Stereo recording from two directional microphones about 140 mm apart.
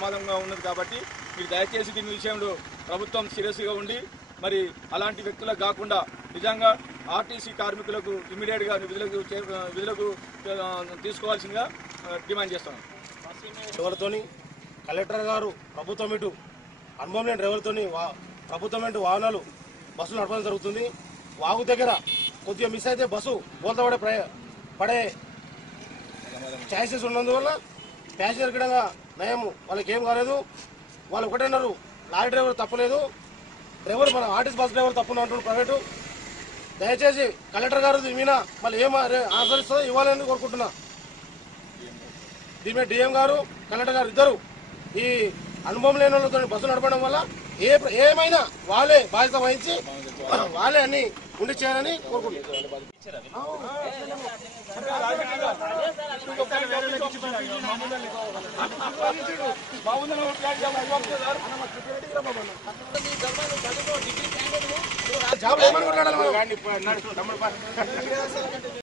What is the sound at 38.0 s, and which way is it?
A man's voice, 40° left (ahead or behind).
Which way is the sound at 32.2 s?
45° left (ahead or behind).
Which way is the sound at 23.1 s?
10° left (ahead or behind).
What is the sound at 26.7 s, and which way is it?
Speech, 50° left (ahead or behind).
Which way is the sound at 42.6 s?
40° left (ahead or behind).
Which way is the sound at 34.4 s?
50° left (ahead or behind).